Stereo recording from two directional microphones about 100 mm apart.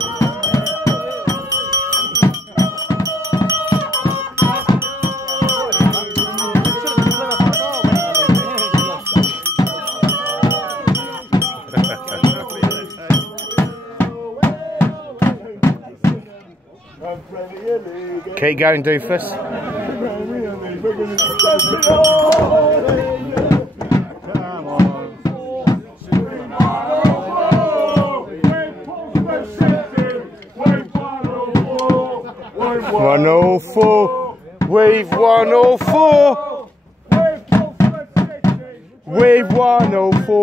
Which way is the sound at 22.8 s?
35° left (ahead or behind).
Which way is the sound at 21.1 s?
35° right (ahead or behind).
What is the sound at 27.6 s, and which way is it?
Battle cry, 25° right (ahead or behind).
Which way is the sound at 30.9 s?
35° left (ahead or behind).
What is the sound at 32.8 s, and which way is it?
Speech, 20° right (ahead or behind).